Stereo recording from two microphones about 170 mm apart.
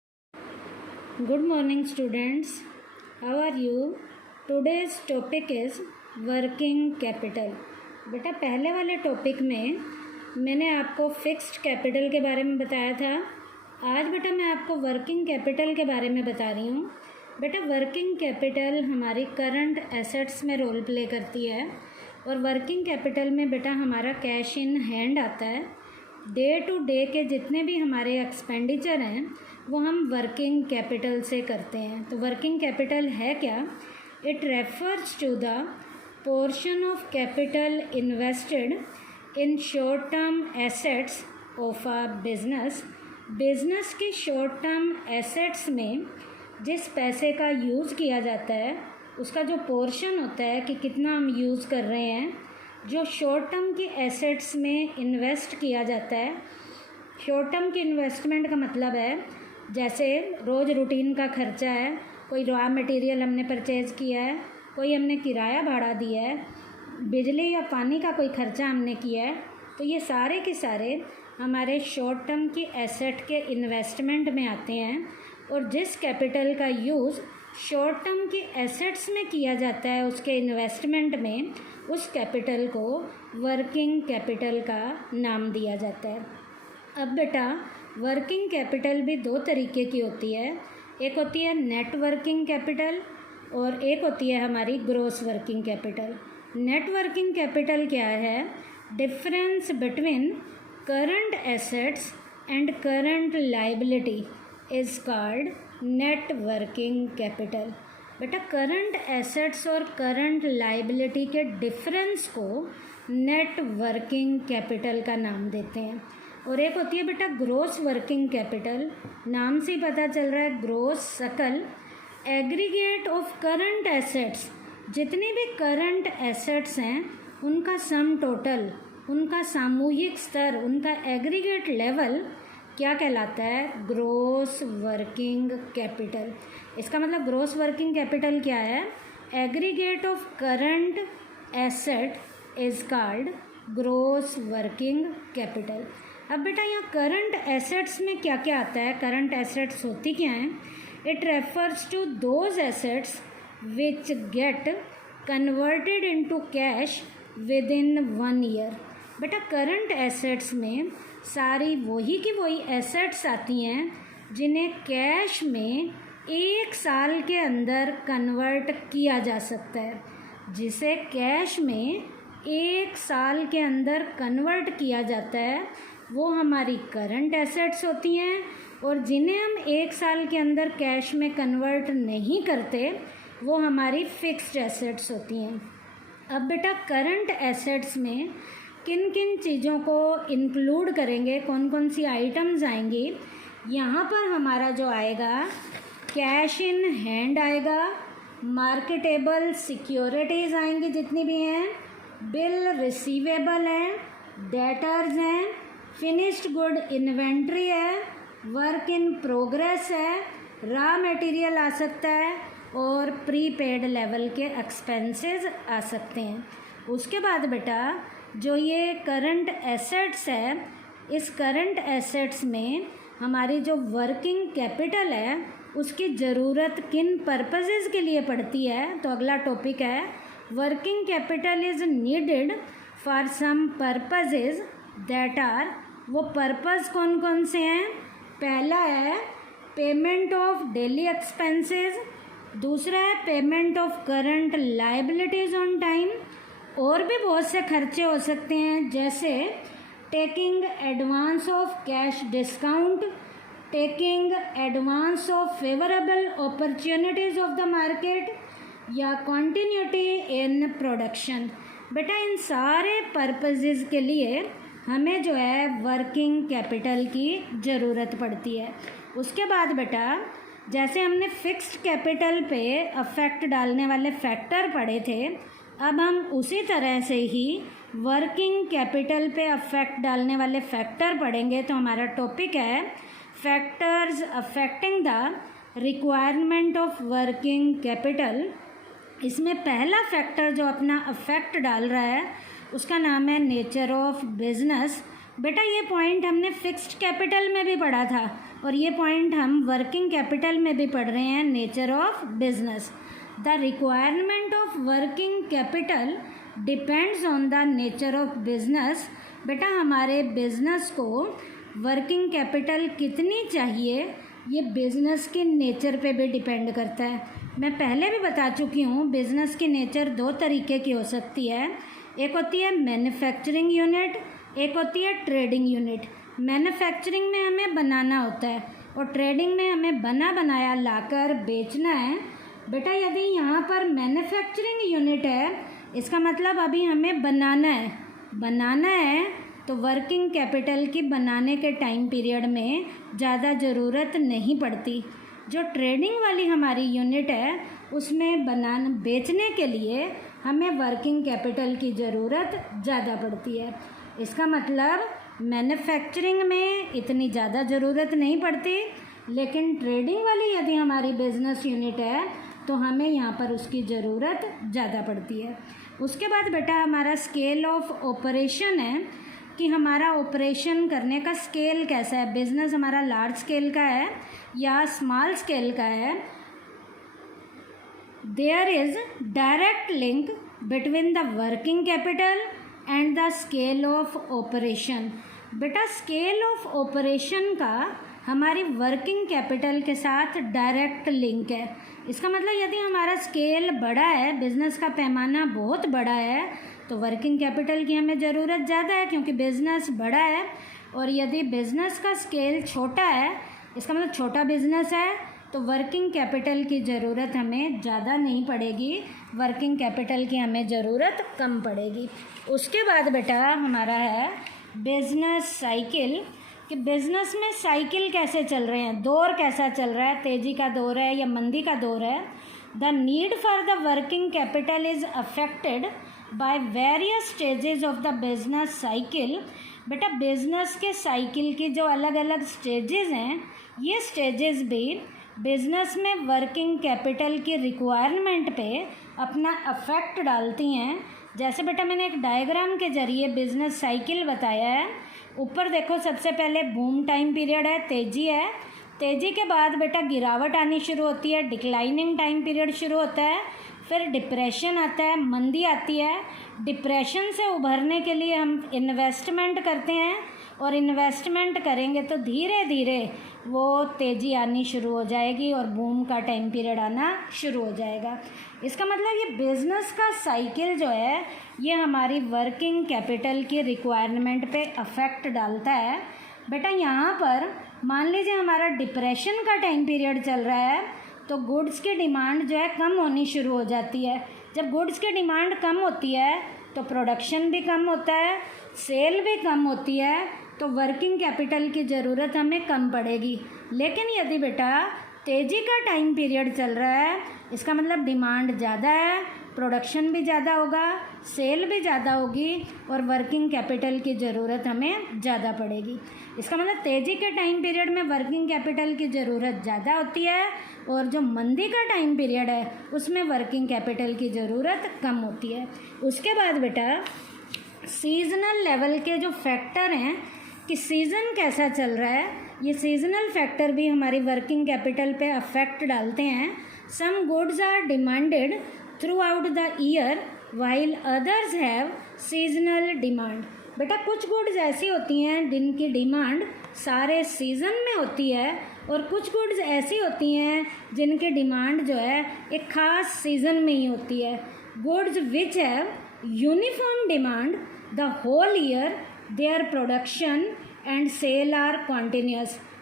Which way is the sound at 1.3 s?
55° left (ahead or behind).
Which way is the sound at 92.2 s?
55° left (ahead or behind).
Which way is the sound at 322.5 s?
50° left (ahead or behind).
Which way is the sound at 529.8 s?
50° left (ahead or behind).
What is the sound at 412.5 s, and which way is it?
A woman's voice, 75° left (ahead or behind).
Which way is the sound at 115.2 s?
50° left (ahead or behind).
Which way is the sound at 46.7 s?
55° left (ahead or behind).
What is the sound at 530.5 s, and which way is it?
A woman's voice, 50° left (ahead or behind).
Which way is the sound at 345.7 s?
50° left (ahead or behind).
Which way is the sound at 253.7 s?
50° left (ahead or behind).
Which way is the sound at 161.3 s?
55° left (ahead or behind).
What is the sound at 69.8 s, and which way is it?
A woman's voice, 55° left (ahead or behind).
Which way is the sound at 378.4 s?
45° left (ahead or behind).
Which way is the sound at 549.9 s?
55° left (ahead or behind).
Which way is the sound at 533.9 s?
60° left (ahead or behind).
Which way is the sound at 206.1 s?
55° left (ahead or behind).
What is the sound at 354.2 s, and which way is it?
A woman's voice, 55° left (ahead or behind).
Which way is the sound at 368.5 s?
50° left (ahead or behind).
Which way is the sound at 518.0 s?
50° left (ahead or behind).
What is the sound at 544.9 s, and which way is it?
A woman's voice, 55° left (ahead or behind).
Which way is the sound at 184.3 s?
55° left (ahead or behind).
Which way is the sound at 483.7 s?
45° left (ahead or behind).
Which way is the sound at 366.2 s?
50° left (ahead or behind).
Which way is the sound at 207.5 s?
60° left (ahead or behind).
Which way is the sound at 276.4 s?
45° left (ahead or behind).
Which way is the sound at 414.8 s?
40° left (ahead or behind).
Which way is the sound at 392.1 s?
50° left (ahead or behind).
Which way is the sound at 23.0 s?
50° left (ahead or behind).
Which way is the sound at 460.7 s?
35° left (ahead or behind).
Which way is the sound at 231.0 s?
50° left (ahead or behind).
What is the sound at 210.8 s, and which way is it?
A woman's voice, 50° left (ahead or behind).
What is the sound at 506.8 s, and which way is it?
A woman's voice, 50° left (ahead or behind).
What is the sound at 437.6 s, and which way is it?
A woman's voice, 40° left (ahead or behind).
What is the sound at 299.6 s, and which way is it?
A woman's voice, 45° left (ahead or behind).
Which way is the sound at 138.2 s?
55° left (ahead or behind).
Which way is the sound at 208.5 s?
50° left (ahead or behind).